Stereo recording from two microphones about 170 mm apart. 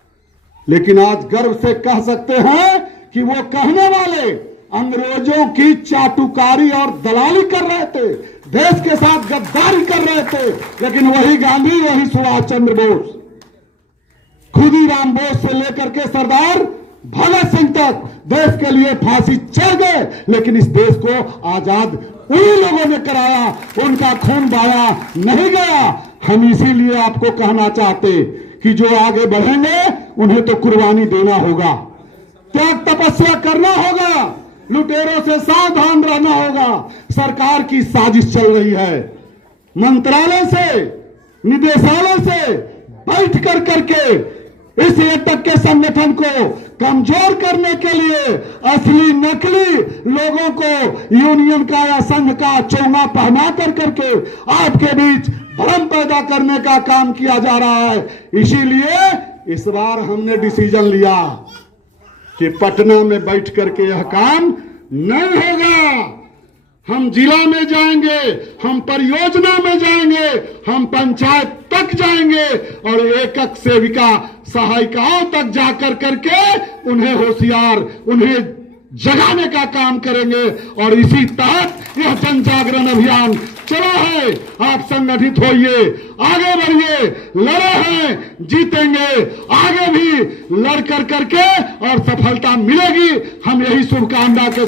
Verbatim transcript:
लेकिन आज गर्व से कह सकते हैं कि वो कहने वाले अंग्रेजों की चाटुकारी और दलाली कर रहे थे, देश के साथ गद्दारी कर रहे थे, लेकिन वही गांधी, वही सुभाष चंद्र बोस, खुदीराम बोस से लेकर के सरदार भगत सिंह तक देश के लिए फांसी चढ़ गए, लेकिन इस देश को आजाद उन्हीं लोगों ने कराया, उनका खून बहाया नहीं गया। हम इसीलिए आपको कहना चाहते कि जो आगे बढ़ेंगे उन्हें तो कुर्बानी देना होगा, त्याग तपस्या करना होगा, लुटेरों से सावधान रहना होगा। सरकार की साजिश चल रही है, मंत्रालय से, निदेशालय से बैठ कर करके इस एकटक के संगठन को कमजोर करने के लिए असली नकली लोगों को यूनियन का या संघ का चोंगा पहना कर करके आपके बीच भ्रम पैदा करने का काम किया जा रहा है। इसीलिए इस बार हमने डिसीजन लिया कि पटना में बैठ करके यह काम नहीं होगा। हम जिला में जाएंगे, हम परियोजना में जाएंगे, हम पंचायत तक जाएंगे और एकक सेविका सहायिकाओं तक जाकर करके उन्हें होशियार, उन्हें जगाने का काम करेंगे। और इसी तहत यह जन जागरण अभियान चला है। आप संगठित होइए, आगे बढ़िए, लड़े हैं, जीतेंगे, आगे भी लड़ कर करके और सफलता मिलेगी। हम यही शुभकामना के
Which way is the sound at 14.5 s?
40° left (ahead or behind).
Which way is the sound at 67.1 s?
40° left (ahead or behind).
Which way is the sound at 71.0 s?
45° left (ahead or behind).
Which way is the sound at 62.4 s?
45° left (ahead or behind).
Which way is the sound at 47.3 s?
40° left (ahead or behind).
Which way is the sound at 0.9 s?
40° left (ahead or behind).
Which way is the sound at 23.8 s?
40° left (ahead or behind).